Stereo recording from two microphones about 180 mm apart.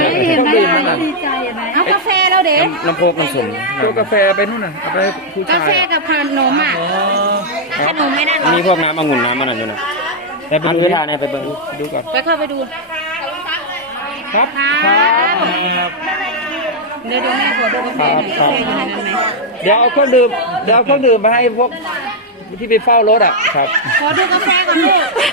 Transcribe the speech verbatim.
เห็นไหมดีใจนะเอากาแฟแล้วเด็กน้ำโพกน้ำส้มตัวกาแฟไปนู่นน่ะเอาไปผู้ชายกาแฟกับขนมอ่ะขนมไม่ได้มีพวกน้ำองุ่นน้ำมันอยู่นะแต่เป็นเวลาเนี่ยไปเบิ่งดูก่อนไปเข้าไปดูครับครับเดี๋ยวแม่ขอดูกาแฟหน่อยกาแฟอยู่ในนั้นไหมเดี๋ยวเอาเครื่องดื่มเดี๋ยวเอาเครื่องดื่มมาให้พวกที่ไปเฝ้ารถอ่ะครับขอดูกาแฟก่อนลูก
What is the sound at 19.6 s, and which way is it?
Speech, 45° left (ahead or behind).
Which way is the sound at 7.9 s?
40° right (ahead or behind).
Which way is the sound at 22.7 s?
50° left (ahead or behind).